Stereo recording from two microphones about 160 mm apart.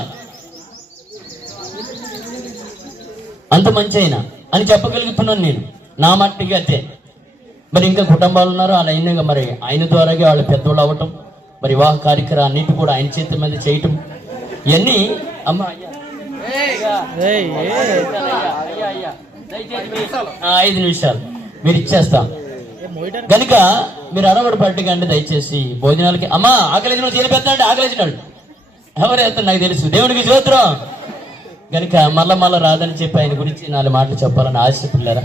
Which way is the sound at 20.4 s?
10° right (ahead or behind).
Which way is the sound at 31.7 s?
15° right (ahead or behind).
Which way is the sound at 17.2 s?
55° right (ahead or behind).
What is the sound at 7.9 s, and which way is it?
A man's voice, 15° right (ahead or behind).